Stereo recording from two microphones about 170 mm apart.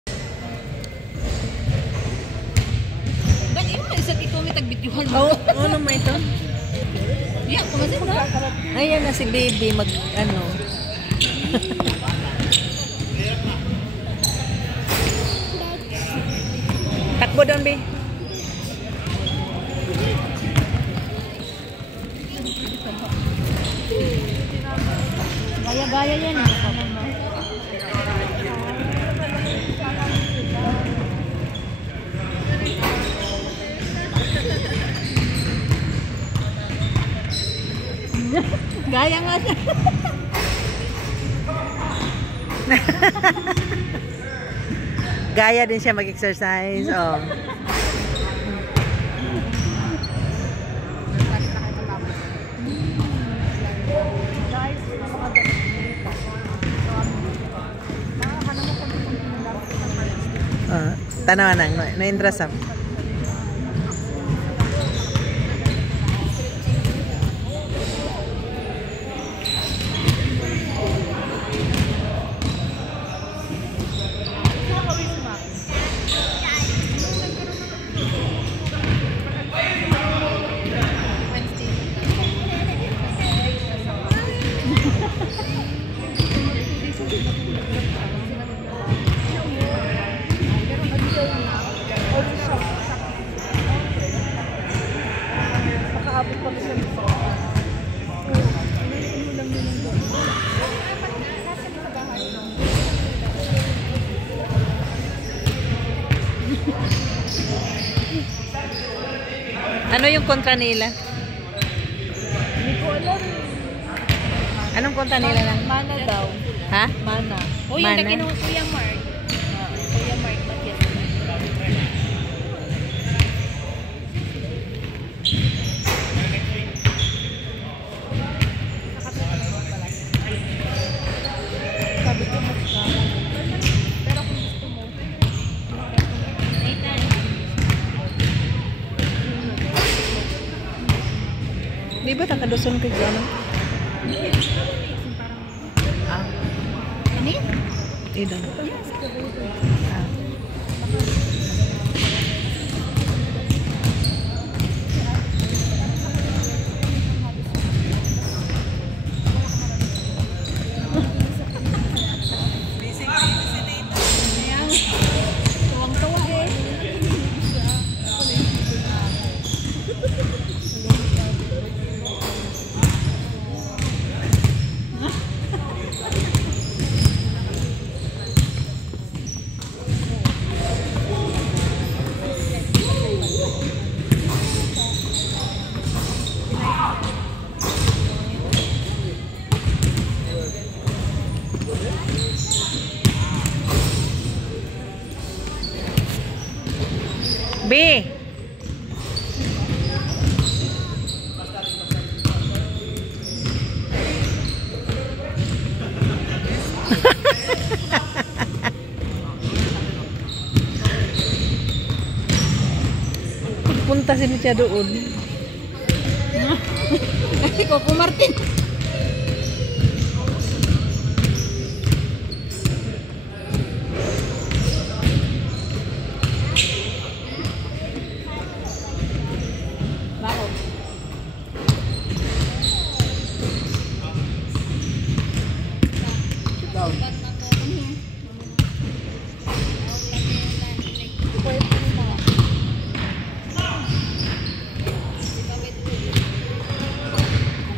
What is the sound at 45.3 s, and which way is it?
Speech, 20° left (ahead or behind).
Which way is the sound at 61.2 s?
20° left (ahead or behind).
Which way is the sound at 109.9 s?
5° left (ahead or behind).